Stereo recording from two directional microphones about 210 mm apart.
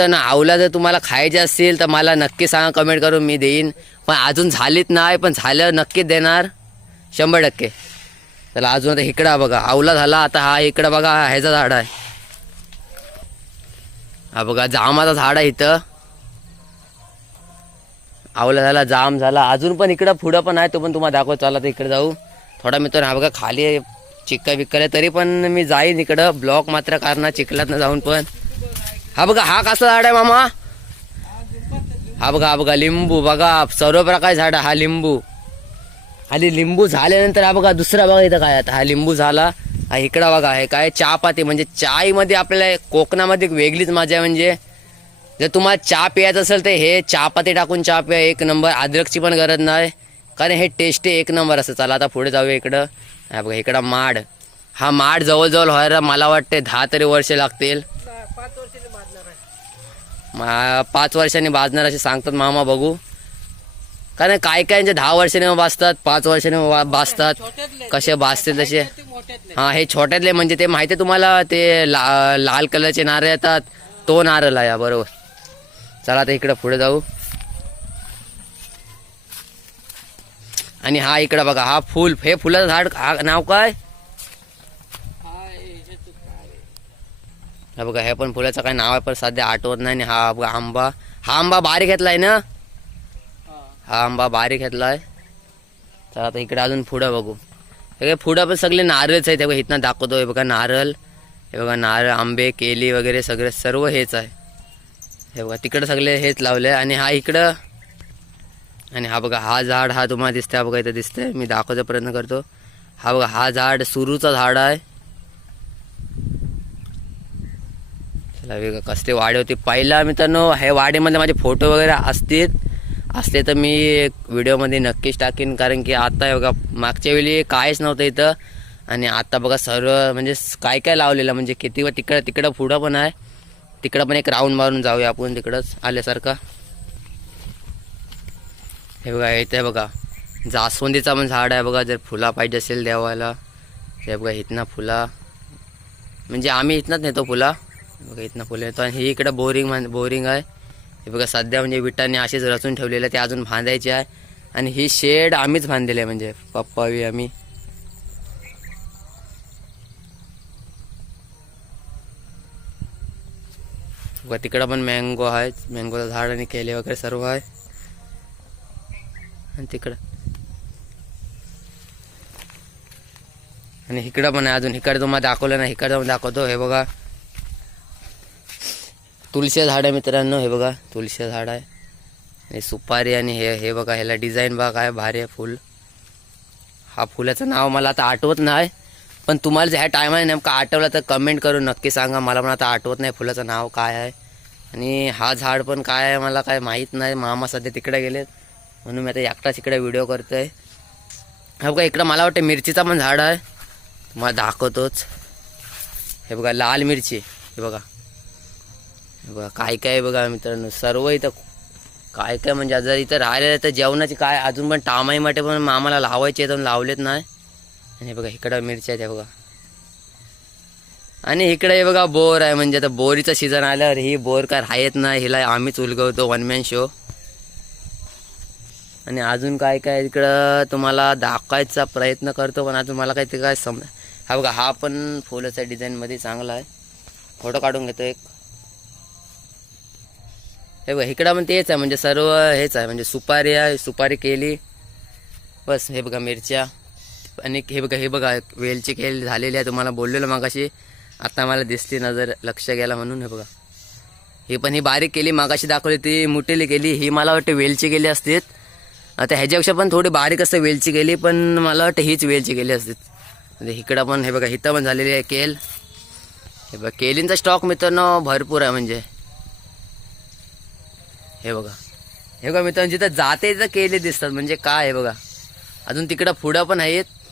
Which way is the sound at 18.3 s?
5° right (ahead or behind).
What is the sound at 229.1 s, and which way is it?
Speech, 5° right (ahead or behind).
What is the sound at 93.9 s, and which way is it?
Speech, centre (ahead or behind).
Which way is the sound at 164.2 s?
5° left (ahead or behind).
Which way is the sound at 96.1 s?
10° right (ahead or behind).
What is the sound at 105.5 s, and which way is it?
Speech, 5° left (ahead or behind).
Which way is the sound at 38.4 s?
20° left (ahead or behind).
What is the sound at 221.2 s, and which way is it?
Speech, centre (ahead or behind).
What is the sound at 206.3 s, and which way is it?
Speech, 5° right (ahead or behind).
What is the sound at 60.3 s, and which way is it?
Speech, centre (ahead or behind).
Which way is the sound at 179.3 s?
15° right (ahead or behind).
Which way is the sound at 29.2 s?
Centre (ahead or behind).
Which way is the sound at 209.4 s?
5° left (ahead or behind).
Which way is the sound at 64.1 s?
Centre (ahead or behind).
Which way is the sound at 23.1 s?
5° right (ahead or behind).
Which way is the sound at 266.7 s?
Centre (ahead or behind).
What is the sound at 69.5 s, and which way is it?
Speech, 5° left (ahead or behind).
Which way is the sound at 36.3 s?
15° left (ahead or behind).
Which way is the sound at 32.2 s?
5° right (ahead or behind).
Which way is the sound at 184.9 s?
5° left (ahead or behind).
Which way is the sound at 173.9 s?
10° right (ahead or behind).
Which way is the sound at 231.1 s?
Centre (ahead or behind).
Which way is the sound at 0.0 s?
Centre (ahead or behind).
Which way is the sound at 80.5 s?
Centre (ahead or behind).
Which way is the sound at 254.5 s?
Centre (ahead or behind).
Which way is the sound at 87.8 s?
5° left (ahead or behind).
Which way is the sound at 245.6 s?
5° left (ahead or behind).